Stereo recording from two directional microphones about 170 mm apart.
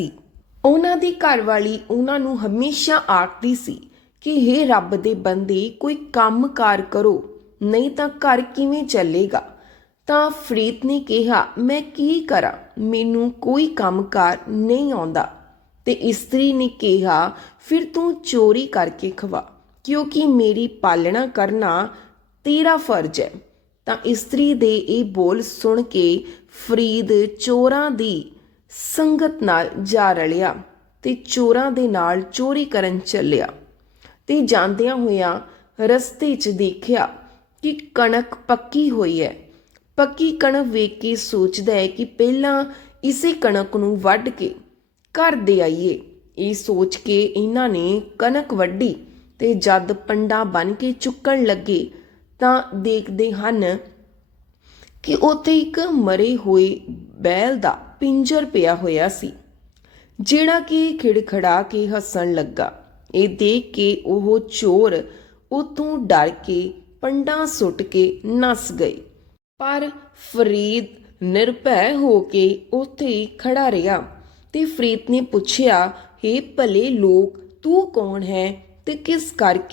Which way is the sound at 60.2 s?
25° left (ahead or behind).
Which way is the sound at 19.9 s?
20° left (ahead or behind).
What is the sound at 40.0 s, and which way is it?
A woman's voice, 20° left (ahead or behind).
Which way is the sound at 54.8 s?
20° left (ahead or behind).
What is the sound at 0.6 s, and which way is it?
A woman's voice, 20° left (ahead or behind).